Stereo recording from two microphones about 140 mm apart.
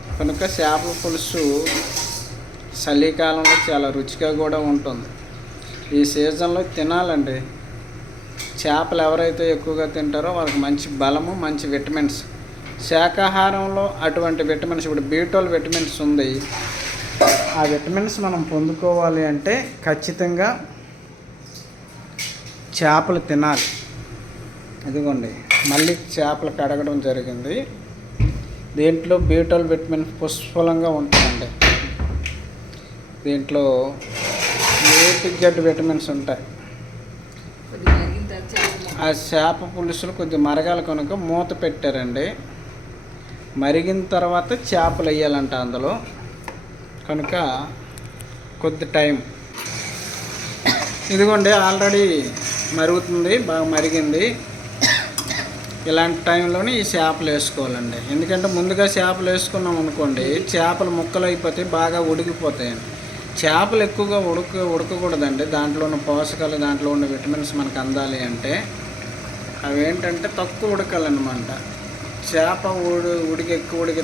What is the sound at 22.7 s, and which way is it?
Speech, 5° right (ahead or behind).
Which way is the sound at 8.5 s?
Centre (ahead or behind).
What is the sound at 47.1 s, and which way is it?
Speech, centre (ahead or behind).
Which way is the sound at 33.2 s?
5° left (ahead or behind).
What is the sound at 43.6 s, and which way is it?
Speech, centre (ahead or behind).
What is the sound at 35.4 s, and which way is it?
A man's voice, centre (ahead or behind).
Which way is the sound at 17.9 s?
20° right (ahead or behind).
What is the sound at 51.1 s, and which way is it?
Speech, 5° right (ahead or behind).